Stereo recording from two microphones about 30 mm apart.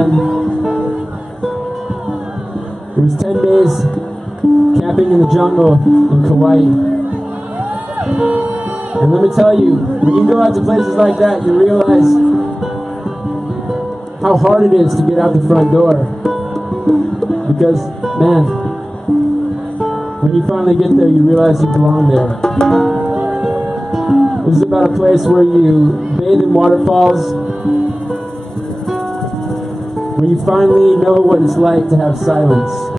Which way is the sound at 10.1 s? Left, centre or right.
Centre.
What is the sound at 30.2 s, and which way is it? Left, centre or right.
A man's voice, centre.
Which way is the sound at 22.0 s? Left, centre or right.
Centre.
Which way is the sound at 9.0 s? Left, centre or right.
Centre.